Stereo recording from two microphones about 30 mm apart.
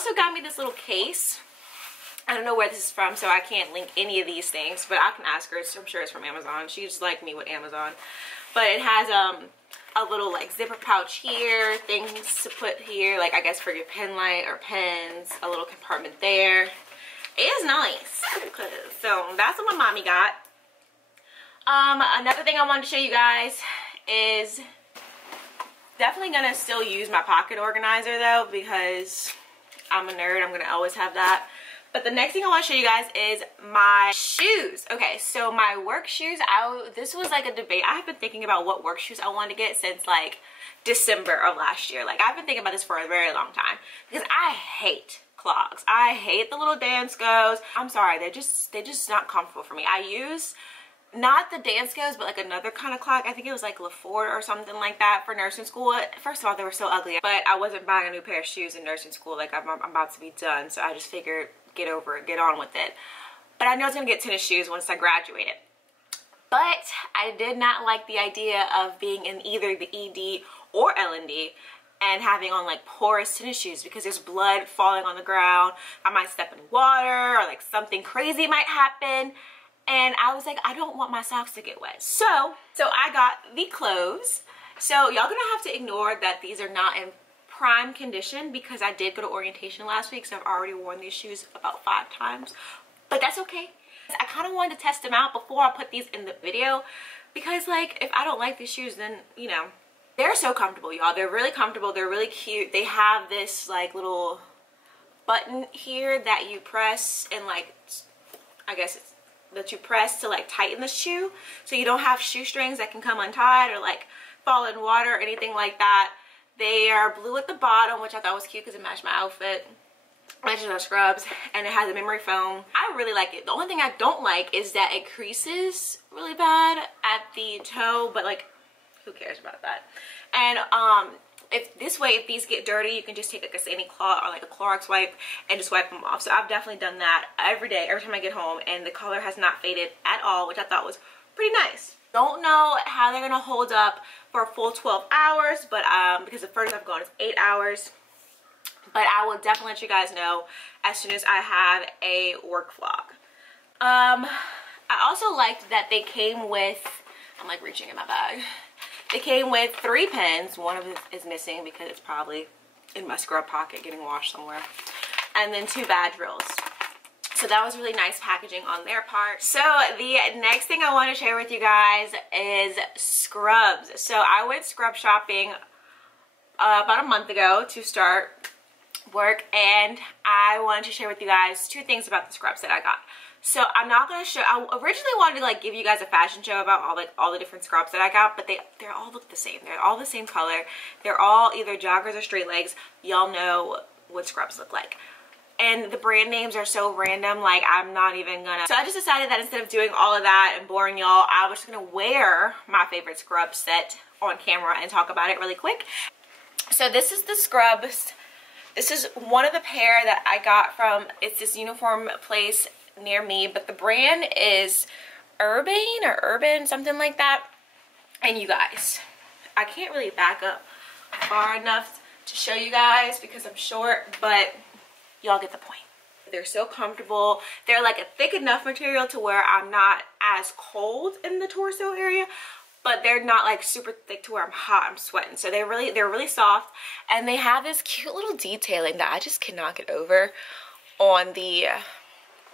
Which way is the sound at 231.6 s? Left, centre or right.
Right.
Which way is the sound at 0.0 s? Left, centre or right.
Centre.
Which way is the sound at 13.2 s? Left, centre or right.
Right.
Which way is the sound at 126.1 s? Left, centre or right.
Centre.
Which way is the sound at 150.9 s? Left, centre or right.
Centre.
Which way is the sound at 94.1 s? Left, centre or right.
Centre.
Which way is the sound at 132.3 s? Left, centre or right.
Centre.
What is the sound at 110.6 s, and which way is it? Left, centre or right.
Speech, centre.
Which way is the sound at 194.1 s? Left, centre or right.
Centre.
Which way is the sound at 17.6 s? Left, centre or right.
Centre.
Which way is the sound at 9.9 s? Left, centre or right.
Centre.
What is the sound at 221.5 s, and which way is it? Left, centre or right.
Speech, centre.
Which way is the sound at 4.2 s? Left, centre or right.
Centre.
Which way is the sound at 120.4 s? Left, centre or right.
Centre.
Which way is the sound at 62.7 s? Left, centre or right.
Centre.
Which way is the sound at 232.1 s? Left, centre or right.
Centre.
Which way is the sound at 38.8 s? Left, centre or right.
Right.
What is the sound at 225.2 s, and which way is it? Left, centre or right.
Speech, centre.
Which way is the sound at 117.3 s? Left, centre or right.
Centre.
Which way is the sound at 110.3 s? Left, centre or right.
Centre.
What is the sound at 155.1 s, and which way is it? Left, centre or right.
Speech, centre.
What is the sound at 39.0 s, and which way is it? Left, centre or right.
Speech, centre.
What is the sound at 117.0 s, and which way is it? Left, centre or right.
Speech, right.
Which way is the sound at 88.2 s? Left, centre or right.
Centre.